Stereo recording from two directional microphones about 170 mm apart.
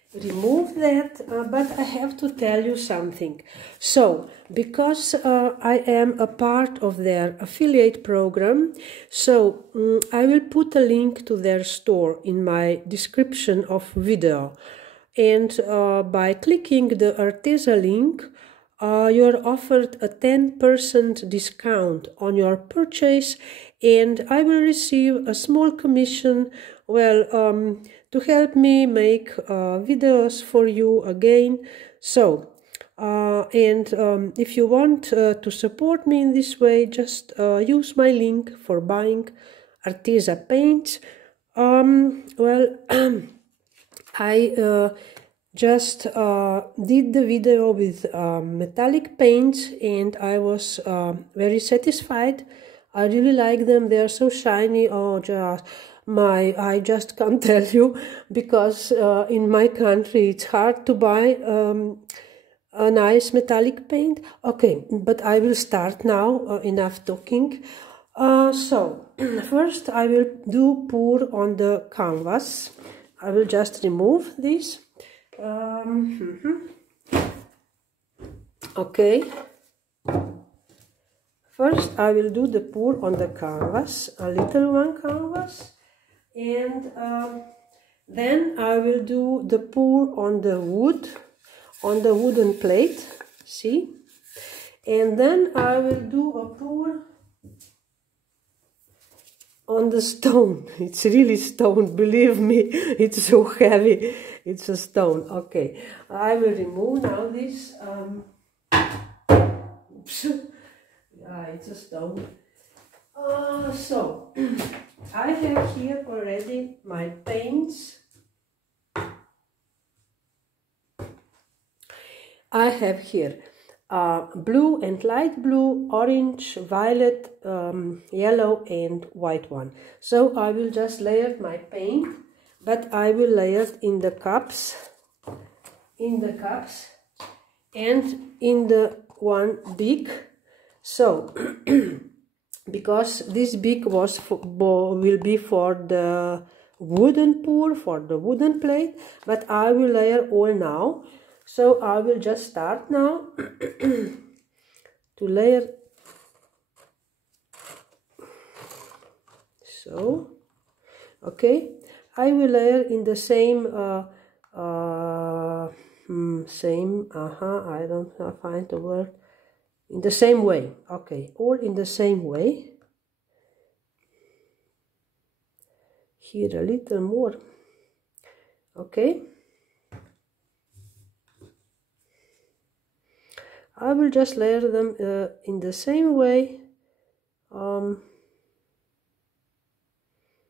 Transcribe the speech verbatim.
remove that, uh, but I have to tell you something. So, because uh, I am a part of their affiliate program, so um, I will put a link to their store in my description of video. And uh, by clicking the Arteza link, uh, you're offered a ten percent discount on your purchase, and I will receive a small commission, well, um, to help me make uh, videos for you again. So, uh, and um, if you want uh, to support me in this way, just uh, use my link for buying Arteza paints. Um, well, I uh, just uh, did the video with uh, metallic paints, and I was uh, very satisfied. I really like them. They are so shiny. Oh, just my I just can't tell you, because uh, in my country it's hard to buy um, a nice metallic paint. Okay, but I will start now. Uh, enough talking. Uh, so first I will do pour on the canvas. I will just remove this. Um, mm-hmm. Okay. First I will do the pour on the canvas, a little one canvas, and um, then I will do the pour on the wood, on the wooden plate, see? And then I will do a pour on the stone. It's really stone, believe me, it's so heavy, it's a stone. Okay, I will remove now this, um, ah, it's a stone. Uh, so, I have here already my paints. I have here uh, blue and light blue, orange, violet, um, yellow and white one. So I will just layer my paint, but I will layer it in the cups, in the cups and in the one big. So, because this big was for, will be for the wooden pour, for the wooden plate, but I will layer all now. So I will just start now to layer. So, okay, I will layer in the same, uh, uh, same, uh-huh, I don't know, find the word. In the same way, okay, all in the same way. Here a little more, okay. I will just layer them uh, in the same way. Um,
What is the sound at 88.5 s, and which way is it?
Speech, 35° right (ahead or behind).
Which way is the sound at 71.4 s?
25° right (ahead or behind).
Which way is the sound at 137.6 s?
40° right (ahead or behind).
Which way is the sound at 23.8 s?
35° right (ahead or behind).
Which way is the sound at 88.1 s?
50° right (ahead or behind).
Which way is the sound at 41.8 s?
20° right (ahead or behind).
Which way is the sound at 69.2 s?
10° right (ahead or behind).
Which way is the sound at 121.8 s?
35° right (ahead or behind).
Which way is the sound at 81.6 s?
10° right (ahead or behind).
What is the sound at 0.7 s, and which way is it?
Speech, 15° right (ahead or behind).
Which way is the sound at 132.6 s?
30° right (ahead or behind).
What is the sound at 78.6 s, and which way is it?
Speech, centre (ahead or behind).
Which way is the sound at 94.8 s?
25° right (ahead or behind).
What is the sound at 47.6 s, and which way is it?
A woman's voice, 25° right (ahead or behind).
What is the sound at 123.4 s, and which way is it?
Speech, 10° right (ahead or behind).